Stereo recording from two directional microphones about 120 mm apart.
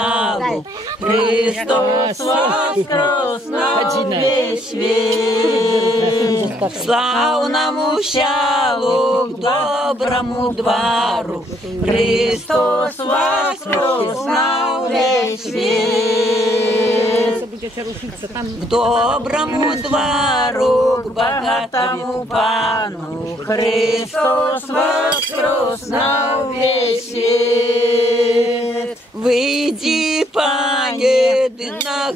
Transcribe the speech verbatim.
Христос воскрес на весь век, славному щалу, доброму двору. Христос воскрес на весь век, к доброму двору, к богатому пану. Христос воскрес на весь век. Выйди, Пане, на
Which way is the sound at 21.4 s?
Centre (ahead or behind).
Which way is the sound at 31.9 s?
5° right (ahead or behind).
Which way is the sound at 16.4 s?
20° left (ahead or behind).